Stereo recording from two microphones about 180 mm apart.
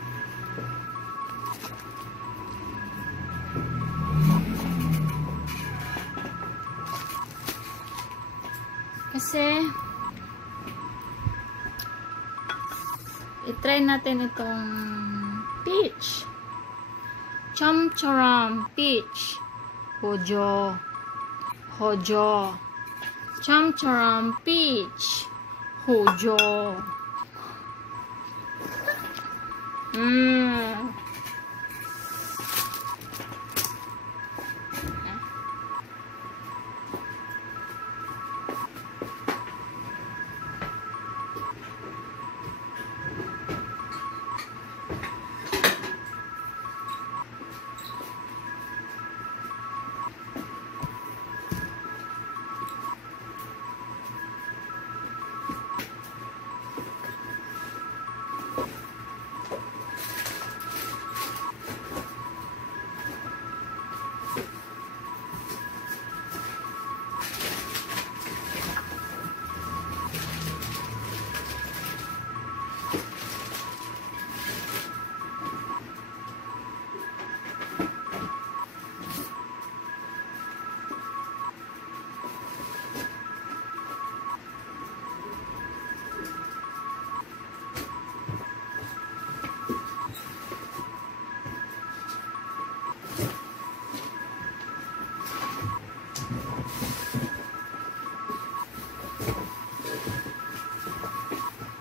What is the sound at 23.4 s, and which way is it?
Speech, 15° right (ahead or behind).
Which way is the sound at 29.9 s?
15° right (ahead or behind).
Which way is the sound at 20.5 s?
15° right (ahead or behind).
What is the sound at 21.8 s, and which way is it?
Speech, 15° right (ahead or behind).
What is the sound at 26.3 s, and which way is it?
Speech, 15° right (ahead or behind).